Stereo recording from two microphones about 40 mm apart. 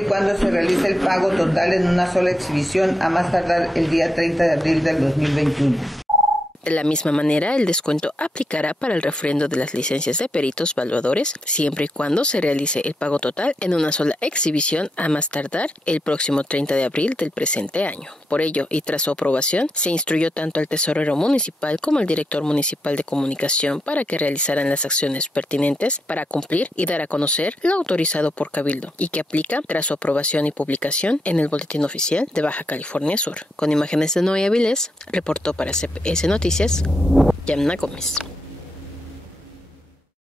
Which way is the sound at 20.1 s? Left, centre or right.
Left.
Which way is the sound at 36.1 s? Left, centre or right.
Centre.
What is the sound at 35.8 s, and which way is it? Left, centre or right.
Speech, left.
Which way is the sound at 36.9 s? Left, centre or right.
Centre.